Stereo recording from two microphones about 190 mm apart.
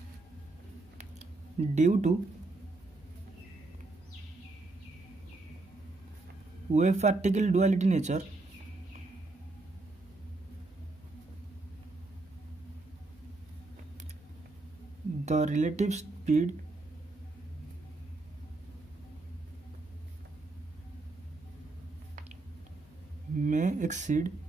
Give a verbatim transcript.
Due to wave particle duality nature, the relative speed may exceed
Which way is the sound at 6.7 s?
35° right (ahead or behind).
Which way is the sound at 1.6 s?
35° right (ahead or behind).